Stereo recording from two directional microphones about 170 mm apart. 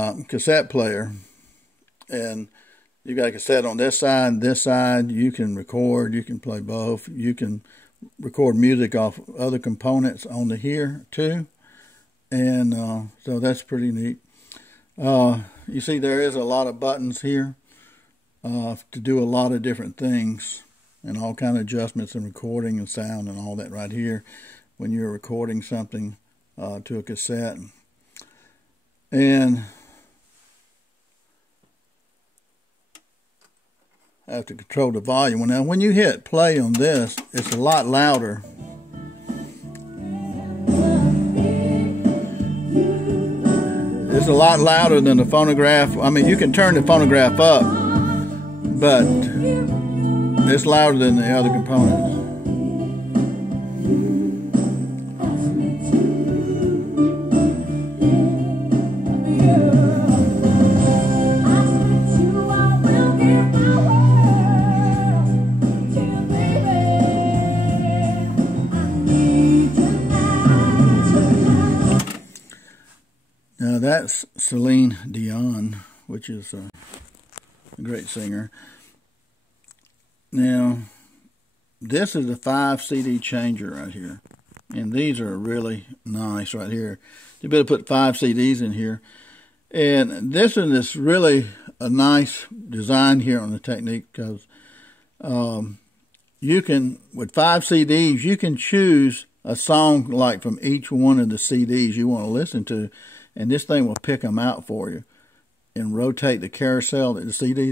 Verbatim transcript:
um, cassette player, and you got a cassette on this side, this side. You can record, you can play both. You can record music off other components on the here too, and uh, so that's pretty neat. Uh, you see there is a lot of buttons here uh, to do a lot of different things, and all kind of adjustments in recording and sound and all that right here when you're recording something uh, to a cassette. And I have to control the volume. Now when you hit play on this, it's a lot louder. It's a lot louder than the phonograph. I mean, you can turn the phonograph up, but it's louder than the other components. Now that's Celine Dion, which is a, a great singer. Now, this is a five C D changer right here. And these are really nice right here. You better put five C Ds in here. And this is this really a nice design here on the Technics, because um, you can, with five C Ds, you can choose a song like from each one of the C Ds you want to listen to. And this thing will pick them out for you and rotate the carousel that the C Ds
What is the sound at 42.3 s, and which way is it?
Music, 50° right (ahead or behind).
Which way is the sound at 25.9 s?
15° left (ahead or behind).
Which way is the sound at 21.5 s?
15° left (ahead or behind).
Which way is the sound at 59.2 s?
55° right (ahead or behind).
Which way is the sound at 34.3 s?
15° left (ahead or behind).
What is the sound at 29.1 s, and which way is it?
Speech, 15° left (ahead or behind).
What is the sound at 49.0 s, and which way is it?
Speech, 55° right (ahead or behind).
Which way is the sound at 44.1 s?
10° left (ahead or behind).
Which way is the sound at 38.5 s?
50° right (ahead or behind).